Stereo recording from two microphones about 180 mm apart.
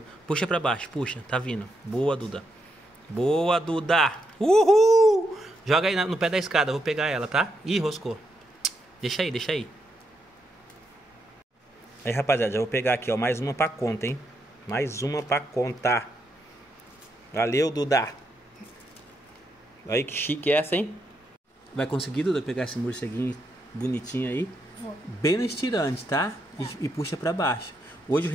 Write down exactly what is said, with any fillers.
Puxa pra baixo, puxa. Tá vindo. Boa, Duda. Boa, Duda. Uhul! Joga aí no pé da escada. Vou pegar ela, tá? Ih, roscou. Deixa aí, deixa aí. Aí, rapaziada, já vou pegar aqui, ó. Mais uma pra conta, hein? Mais uma pra contar. Valeu, Duda. Aí, que chique é essa, hein? Vai conseguir, Duda, pegar esse morceguinho bonitinho aí? Vou. Bem no estirante, tá? E, e puxa pra baixo. Hoje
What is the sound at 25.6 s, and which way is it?
Speech, 20° left (ahead or behind).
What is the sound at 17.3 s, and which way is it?
A man's voice, 15° left (ahead or behind).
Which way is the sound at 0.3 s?
5° left (ahead or behind).